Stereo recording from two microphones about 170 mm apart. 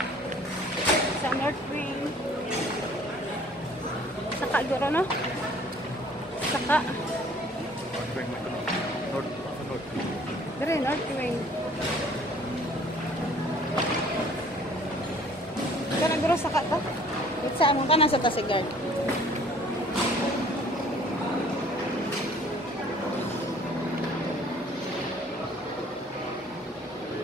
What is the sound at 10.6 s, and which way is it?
Speech, 15° left (ahead or behind).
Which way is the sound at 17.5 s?
35° left (ahead or behind).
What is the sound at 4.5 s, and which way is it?
Speech, 10° left (ahead or behind).